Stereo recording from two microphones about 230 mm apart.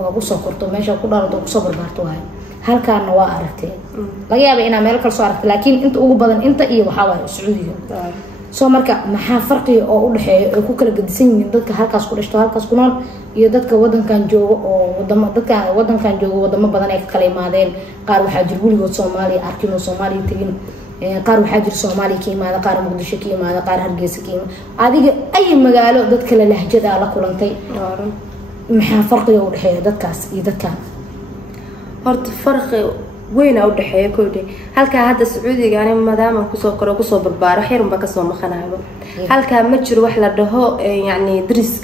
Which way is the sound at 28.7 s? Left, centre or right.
Centre.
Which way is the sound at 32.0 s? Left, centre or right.
Centre.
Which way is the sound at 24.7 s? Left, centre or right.
Centre.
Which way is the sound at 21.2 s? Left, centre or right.
Centre.